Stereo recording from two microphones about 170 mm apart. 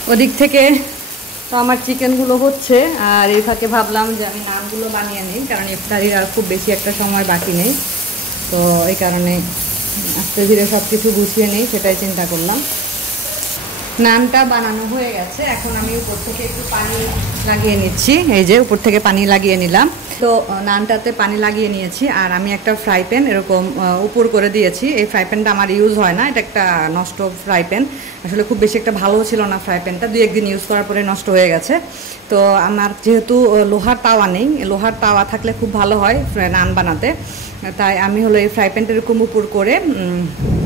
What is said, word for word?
ওদিক থেকে তো আমার চিকেনগুলো হচ্ছে, আর এই ফাঁকে ভাবলাম যে আমি নানগুলো বানিয়ে নিই, কারণ ইফতারির আর খুব বেশি একটা সময় বাকি নেই। তো এই কারণে আস্তে ধীরে সব কিছু গুছিয়ে নিই, সেটাই চিন্তা করলাম। নানটা বানানো হয়ে গেছে, এখন আমি উপর থেকে একটু পানি লাগিয়ে নিচ্ছি। এই যে উপর থেকে পানি লাগিয়ে নিলাম। তো নানটাতে পানি লাগিয়ে নিয়েছি, আর আমি একটা ফ্রাই প্যান এরকম উপর করে দিয়েছি। এই ফ্রাই প্যানটা আমার ইউজ হয় না, এটা একটা নষ্ট ফ্রাই প্যান। আসলে খুব বেশি একটা ভালো ছিল না ফ্রাই প্যানটা, দুই একদিন ইউজ করার পরে নষ্ট হয়ে গেছে। তো আমার যেহেতু লোহার তাওয়া নেই, লোহার তাওয়া থাকলে খুব ভালো হয় নান বানাতে, তাই আমি হলো এই ফ্রাই প্যানটা এরকম উপর করে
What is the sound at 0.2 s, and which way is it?
Speech, 55° right (ahead or behind).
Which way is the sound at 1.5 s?
20° right (ahead or behind).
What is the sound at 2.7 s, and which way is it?
Speech, 45° left (ahead or behind).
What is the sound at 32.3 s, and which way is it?
A woman's voice, 60° right (ahead or behind).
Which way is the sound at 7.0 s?
55° right (ahead or behind).